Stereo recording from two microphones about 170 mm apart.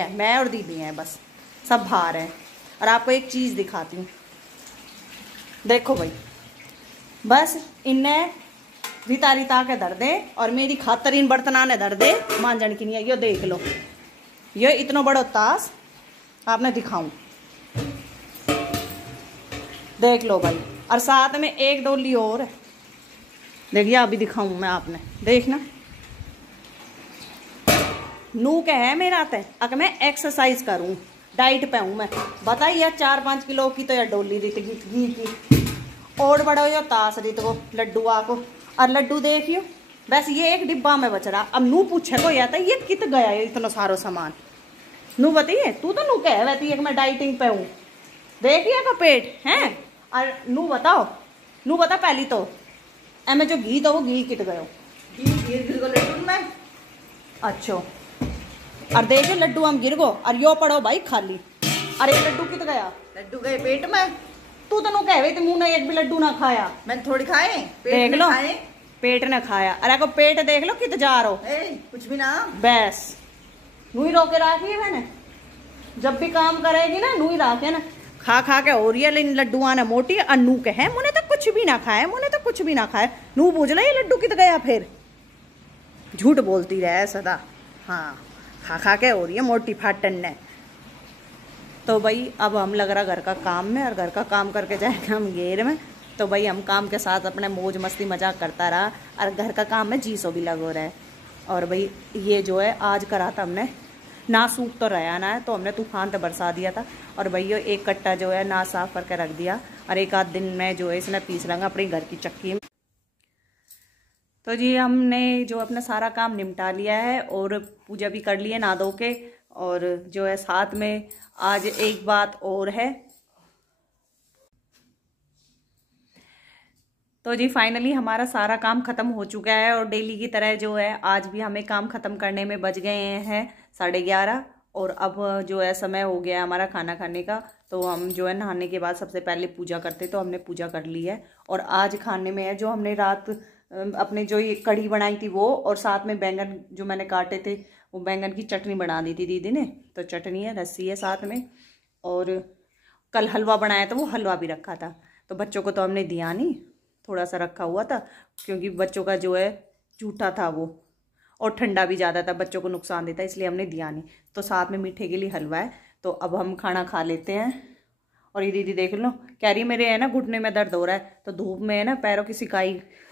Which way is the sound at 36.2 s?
20° right (ahead or behind).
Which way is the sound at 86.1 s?
10° right (ahead or behind).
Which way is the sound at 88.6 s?
15° right (ahead or behind).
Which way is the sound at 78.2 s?
5° right (ahead or behind).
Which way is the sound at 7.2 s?
20° right (ahead or behind).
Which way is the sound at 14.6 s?
20° right (ahead or behind).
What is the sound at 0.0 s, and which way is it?
A woman's voice, 15° right (ahead or behind).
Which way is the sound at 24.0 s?
5° right (ahead or behind).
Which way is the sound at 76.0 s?
10° right (ahead or behind).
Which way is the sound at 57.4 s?
10° right (ahead or behind).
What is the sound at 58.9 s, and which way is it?
Speech, 20° right (ahead or behind).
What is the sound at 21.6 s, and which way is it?
A woman's voice, 10° right (ahead or behind).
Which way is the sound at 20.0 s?
25° right (ahead or behind).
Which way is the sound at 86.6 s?
15° right (ahead or behind).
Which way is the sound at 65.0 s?
5° right (ahead or behind).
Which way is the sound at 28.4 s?
15° right (ahead or behind).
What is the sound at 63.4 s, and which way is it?
A woman's voice, 5° right (ahead or behind).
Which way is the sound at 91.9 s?
15° right (ahead or behind).